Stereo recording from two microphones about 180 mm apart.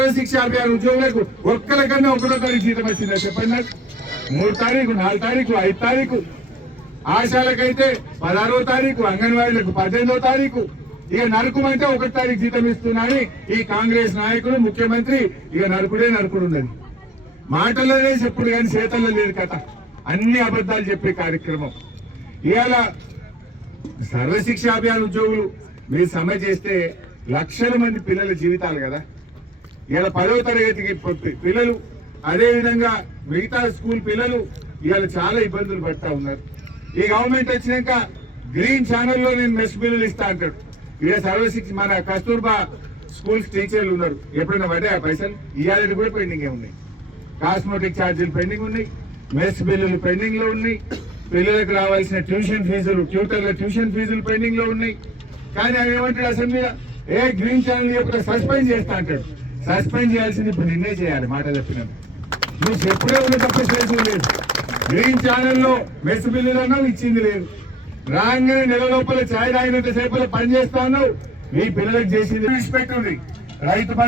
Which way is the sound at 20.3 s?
40° right (ahead or behind).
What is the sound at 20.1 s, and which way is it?
A man's voice, 55° right (ahead or behind).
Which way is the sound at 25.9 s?
40° right (ahead or behind).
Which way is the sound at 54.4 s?
60° right (ahead or behind).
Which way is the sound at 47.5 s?
45° right (ahead or behind).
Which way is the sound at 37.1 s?
40° right (ahead or behind).